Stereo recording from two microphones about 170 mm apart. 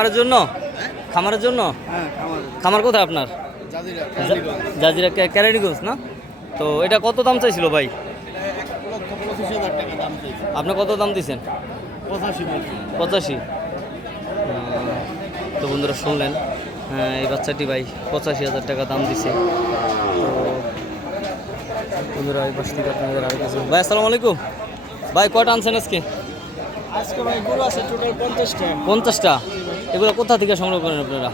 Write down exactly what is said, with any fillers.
খামারের জন্য খামারের জন্য খামার কোথায় আপনার? জাজিরা কেরানীগঞ্জ না? তো এটা কত দাম চাইছিল ভাই? আপনি কত দাম দিচ্ছেন? পঁচাশি। তো বন্ধুরা শুনলেন, হ্যাঁ এই বাচ্চাটি ভাই পঁচাশি হাজার টাকা দাম দিছে। তো বন্ধুরা এই পাশ থেকে আপনাদের আর কিছু ভাই। আসসালামু আলাইকুম ভাই, কয়টা আনছেন আজকে? আজকে ভাই গরু আছে টোটাল পঞ্চাশটা। পঞ্চাশটা? এগুলো কোথা থেকে সংগ্রহ করেন আপনারা?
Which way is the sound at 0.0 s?
20° left (ahead or behind).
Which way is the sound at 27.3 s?
35° left (ahead or behind).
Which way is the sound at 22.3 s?
20° left (ahead or behind).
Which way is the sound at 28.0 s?
60° left (ahead or behind).